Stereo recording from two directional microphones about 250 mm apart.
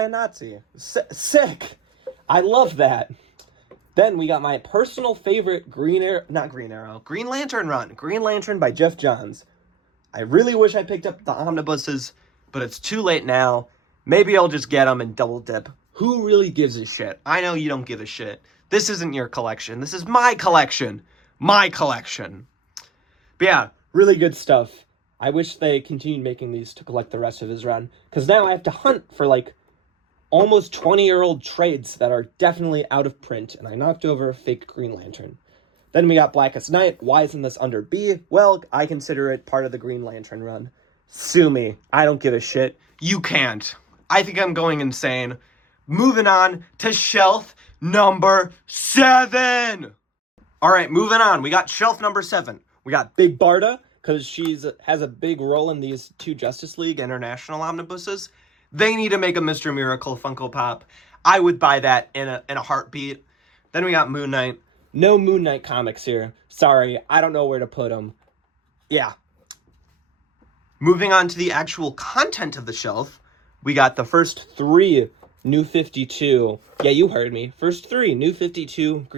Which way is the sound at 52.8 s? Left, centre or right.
Centre.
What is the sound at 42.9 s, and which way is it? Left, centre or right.
Speech, centre.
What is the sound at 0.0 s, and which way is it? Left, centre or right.
A man's voice, centre.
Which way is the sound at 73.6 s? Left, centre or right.
Centre.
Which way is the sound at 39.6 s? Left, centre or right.
Centre.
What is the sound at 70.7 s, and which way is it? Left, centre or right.
Speech, centre.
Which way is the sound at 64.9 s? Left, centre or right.
Right.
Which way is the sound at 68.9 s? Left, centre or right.
Centre.